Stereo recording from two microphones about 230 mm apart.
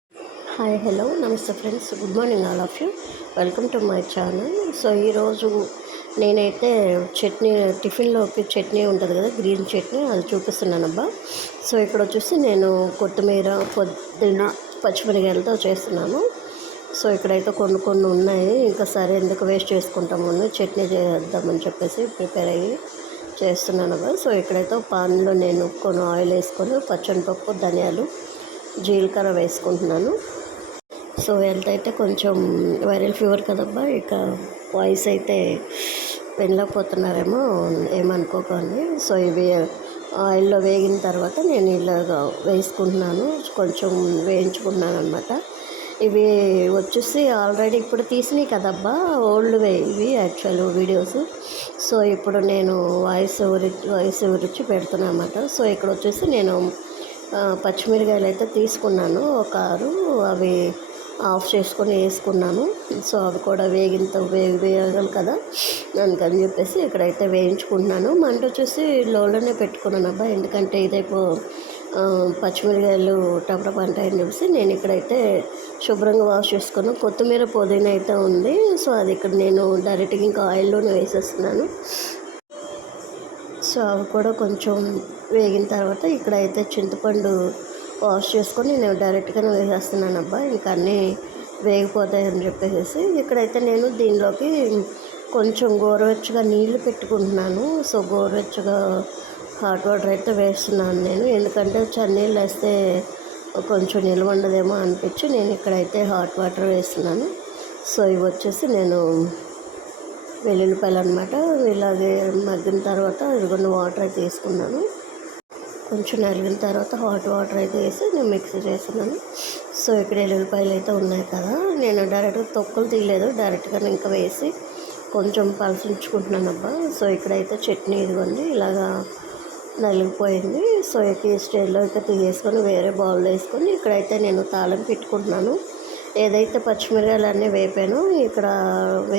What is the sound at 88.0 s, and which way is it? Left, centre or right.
Speech, right.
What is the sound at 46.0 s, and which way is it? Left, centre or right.
Speech, right.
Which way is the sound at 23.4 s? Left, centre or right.
Right.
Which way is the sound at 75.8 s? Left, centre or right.
Right.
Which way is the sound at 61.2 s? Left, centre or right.
Right.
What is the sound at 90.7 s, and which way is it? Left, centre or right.
Speech, right.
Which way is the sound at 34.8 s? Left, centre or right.
Right.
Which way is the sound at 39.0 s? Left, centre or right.
Right.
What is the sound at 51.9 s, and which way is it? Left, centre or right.
A woman's voice, right.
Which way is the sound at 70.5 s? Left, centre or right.
Right.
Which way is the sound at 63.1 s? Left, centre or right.
Right.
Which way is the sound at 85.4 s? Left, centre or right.
Right.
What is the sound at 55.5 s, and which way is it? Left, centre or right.
A woman's voice, right.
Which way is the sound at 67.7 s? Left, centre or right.
Right.